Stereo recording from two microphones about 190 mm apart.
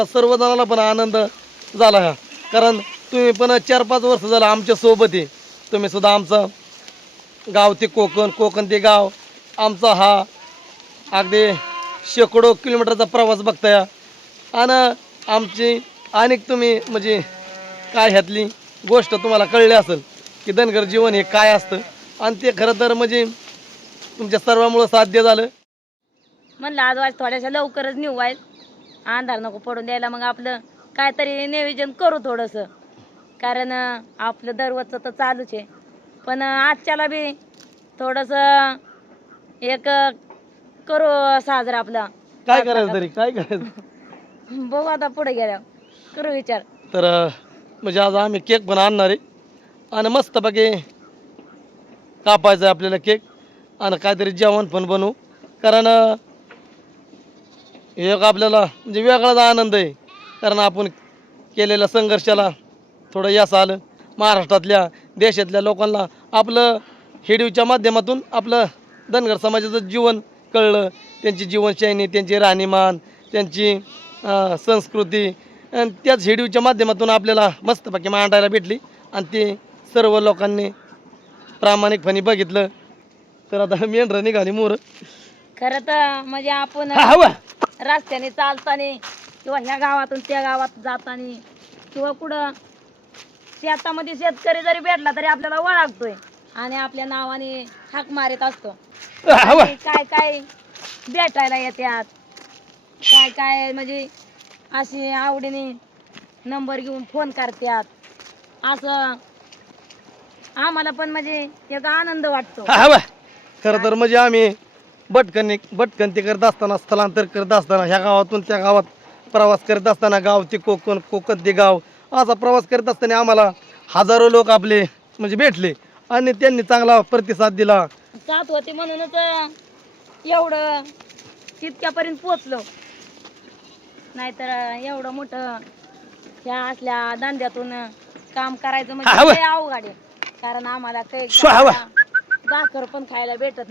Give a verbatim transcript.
सर्व जणांना पण आनंद झाला ह्या, कारण तुम्ही पण चार पाच वर्ष झालं आमच्या सोबत आहे. तुम्ही सुद्धा आमचं गाव ते कोकण, कोकण ते गाव, आमचा हा अगदी शेकडो किलोमीटरचा प्रवास बघताय. आणि आमची अनेक तुम्ही म्हणजे काय ह्यातली गोष्ट तुम्हाला कळली असेल की धनगर जीवन हे काय असतं, आणि ते खरं तर म्हणजे तुमच्या सर्वांमुळं साध्य झालं. म्हणलं आज आज थोड्याशा लवकरच निवाय, अंधार नको पडून द्यायला, मग आपलं काहीतरी नियोजन करू थोडंसं, कारण आपलं दररोजचं तर चालूच आहे. पण आजच्याला बी थोडंसं एक करू साजरा आपला. काय करायचं तरी काय करायचं बघू आता पुढे गेल्या करू विचार. तर म्हणजे आज आम्ही केक पण आणणार आहे आणि मस्तपैकी कापायचं आहे आपल्याला केक, आणि काहीतरी जेवण पण बनवू, कारण एक आपल्याला म्हणजे वेगळाच आनंद आहे. कारण आपण केलेल्या संघर्षाला थोडं यश आलं, महाराष्ट्रातल्या देशातल्या लोकांना आपलं हेडिओच्या माध्यमातून आपलं धनगर समाजाचं जीवन कळलं, त्यांची जीवनशैली, त्यांची राहणीमान, त्यांची संस्कृती, आणि त्याच हेडिओच्या माध्यमातून आपल्याला मस्तपैकी मांडायला भेटली, आणि ते सर्व लोकांनी प्रामाणिकपणे बघितलं. तर आता मेंढरं निघाली मोर. खरं तर म्हणजे आपण रस्त्याने चालताना किंवा ह्या गावातून त्या गावात जाताना किंवा कुठं शेतामध्ये शेतकरी जरी भेटला तरी आपल्याला ओळखतोय आणि आपल्या नावाने हाक मारित असतो. काय काय भेटायला येतात, काय काय म्हणजे अशी आवडीने नंबर घेऊन फोन करतात, असं आम्हाला पण म्हणजे एक आनंद वाटतो. खरं तर म्हणजे आम्ही भटकन भटकंती करत असताना, स्थलांतर करत असताना, ह्या गावातून त्या गावात प्रवास करत असताना, गाव ते कोकण, कोकण ते गाव, असा प्रवास करत असताना आम्हाला हजारो लोक आपले म्हणजे भेटले आणि त्यांनी चांगला प्रतिसाद दिला. साथ होती म्हणूनच एवढं तितक्यापर्यंत पोचलो, नाहीतर एवढं मोठं ह्या असल्या धंद्यातून काम करायचं म्हणजे अवघड आहे. कारण आम्हाला ते भाकर पण खायला भेटत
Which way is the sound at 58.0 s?
Centre (ahead or behind).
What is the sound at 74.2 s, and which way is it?
Speech, 5° right (ahead or behind).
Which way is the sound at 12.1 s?
5° right (ahead or behind).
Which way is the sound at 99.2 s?
Centre (ahead or behind).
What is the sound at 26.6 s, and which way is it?
Speech, 10° left (ahead or behind).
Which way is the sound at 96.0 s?
15° right (ahead or behind).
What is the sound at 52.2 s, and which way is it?
Speech, 5° right (ahead or behind).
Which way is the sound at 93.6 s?
10° left (ahead or behind).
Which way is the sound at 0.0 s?
5° right (ahead or behind).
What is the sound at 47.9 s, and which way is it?
Speech, 5° right (ahead or behind).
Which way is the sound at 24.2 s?
5° right (ahead or behind).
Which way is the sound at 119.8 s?
5° right (ahead or behind).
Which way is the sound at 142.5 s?
20° left (ahead or behind).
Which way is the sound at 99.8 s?
15° left (ahead or behind).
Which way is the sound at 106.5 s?
10° left (ahead or behind).